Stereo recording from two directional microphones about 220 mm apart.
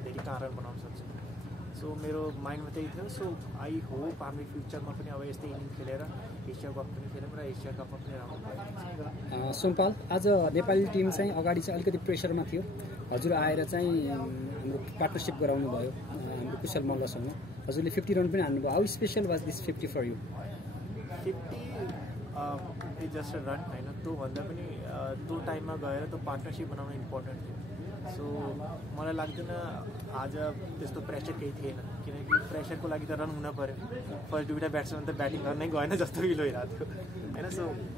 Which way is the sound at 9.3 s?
45° left (ahead or behind).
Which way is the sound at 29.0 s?
Centre (ahead or behind).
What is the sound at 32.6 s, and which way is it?
A man's voice, centre (ahead or behind).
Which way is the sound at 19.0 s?
45° left (ahead or behind).